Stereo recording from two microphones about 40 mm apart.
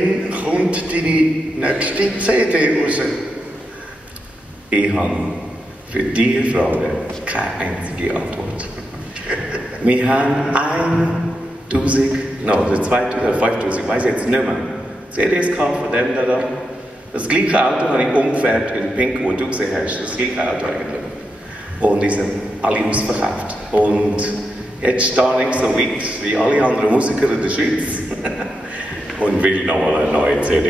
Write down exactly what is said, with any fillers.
Dann kommt deine nächste C D raus. Ich habe für diese Frage keine einzige Antwort. Wir haben tausend, no, also zweitausend oder fünftausend, ich weiß jetzt nicht mehr, C Ds gehabt von dem da. Das gleiche Auto habe ich umgefährt in Pink, wo du gesehen hast. Das gleiche Auto eigentlich. Und die sind alle ausverkauft. Und jetzt stehe ich so weit wie alle anderen Musiker in der Schweiz und will noch mal eine neue C D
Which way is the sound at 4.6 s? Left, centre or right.
Right.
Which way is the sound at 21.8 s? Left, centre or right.
Right.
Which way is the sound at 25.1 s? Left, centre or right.
Right.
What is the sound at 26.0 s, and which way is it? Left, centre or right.
A man's voice, right.